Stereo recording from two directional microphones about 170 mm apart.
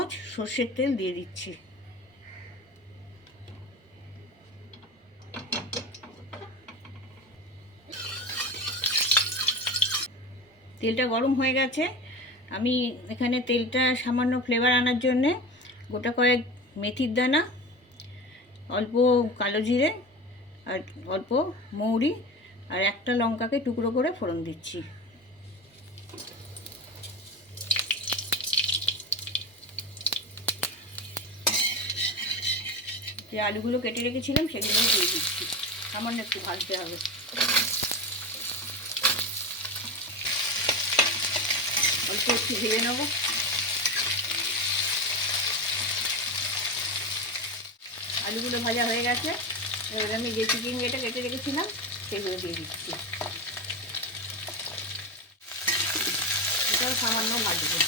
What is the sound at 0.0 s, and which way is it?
A woman's voice, 90° left.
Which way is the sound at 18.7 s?
90° left.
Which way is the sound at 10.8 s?
90° left.